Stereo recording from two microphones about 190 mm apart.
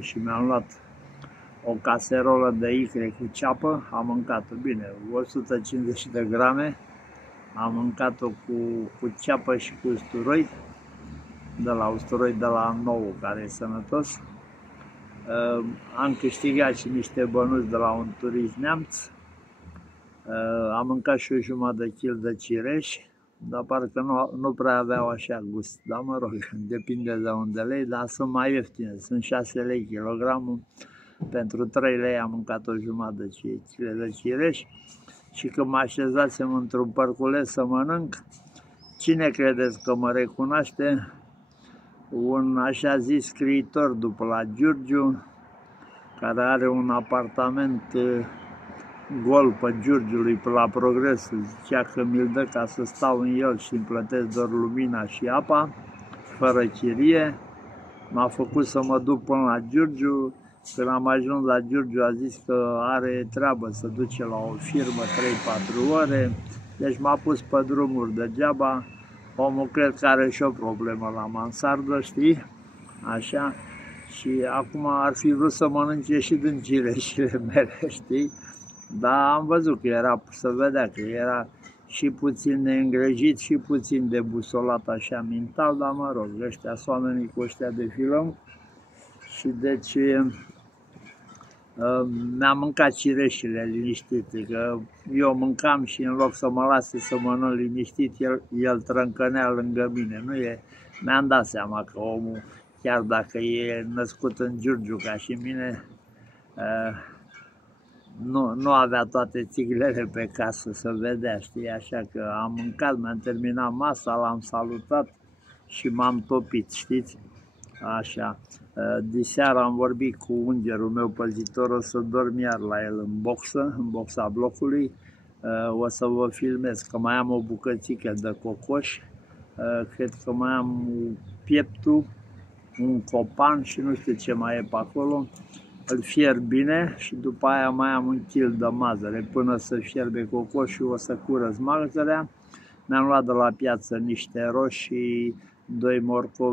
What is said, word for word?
Și mi-am luat o caserolă de icre cu ceapă, am mâncat-o bine, o sută cincizeci de grame, am mâncat-o cu, cu ceapă și cu usturoi, de la usturoi de la nou, care e sănătos. Uh, am câștigat și niște bănuți de la un turist neamț. Uh, am mâncat și o jumătate de kil de cireș, dar parcă nu, nu prea aveau așa gust, dar mă rog, depinde de unde lei, dar sunt mai ieftine, sunt șase lei kilogramul, pentru trei lei am mâncat o jumătate de kil de cireș și când mă așezasem într-un părculeț să mănânc, cine credeți că mă recunoaște? Un așa zis scriitor după la Giurgiu, care are un apartament gol pe Giurgiului, pe la Progresul, zicea că mi-l dă ca să stau în el și îmi plătesc doar lumina și apa, fără chirie. M-a făcut să mă duc până la Giurgiu. Când am ajuns la Giurgiu a zis că are treabă să duce la o firmă trei patru ore, deci m-a pus pe drumuri degeaba. Omul cred că are și o problemă la mansardă, știi? Așa. Și acum ar fi vrut să mănânce și din cireșile mele, știi? Dar am văzut că era, să vedea că era și puțin neîngrejit și puțin debusolat așa mental, dar mă rog, ăștia sunt oamenii cu ăștia de filăm. Și deci mi-am mâncat cireșile liniștite, că eu mâncam și în loc să mă lase să mănânc liniștit, el, el trâncănea lângă mine. Nu e, mi-am dat seama că omul, chiar dacă e născut în Giurgiu ca și mine, nu, nu avea toate țiglele pe casă să vedea, știi, așa că am mâncat, mi-am terminat masa, l-am salutat și m-am topit, știți? Așa. Diseară am vorbit cu îngerul meu păzitor, o să dorm iar la el în boxă, în boxa blocului. O să vă filmez, că mai am o bucățică de cocoș, cred că mai am pieptul, un copan și nu știu ce mai e pe acolo. Îl fierb bine și după aia mai am un kil de mazăre. Până să fierbe cocoșul o să curăț mazărea. Mi-am luat de la piață niște roșii, doi morcovi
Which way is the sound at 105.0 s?
5° left (ahead or behind).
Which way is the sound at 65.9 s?
5° left (ahead or behind).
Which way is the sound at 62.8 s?
5° left (ahead or behind).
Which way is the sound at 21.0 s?
5° left (ahead or behind).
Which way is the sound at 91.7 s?
5° left (ahead or behind).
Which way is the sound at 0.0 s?
Centre (ahead or behind).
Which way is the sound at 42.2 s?
5° left (ahead or behind).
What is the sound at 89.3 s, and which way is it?
Speech, 15° left (ahead or behind).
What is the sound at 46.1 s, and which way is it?
Speech, 5° left (ahead or behind).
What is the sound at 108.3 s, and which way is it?
Speech, 5° left (ahead or behind).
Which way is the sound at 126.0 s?
5° left (ahead or behind).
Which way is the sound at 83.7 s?
5° left (ahead or behind).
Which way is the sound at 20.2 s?
5° left (ahead or behind).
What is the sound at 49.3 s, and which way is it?
Speech, 5° left (ahead or behind).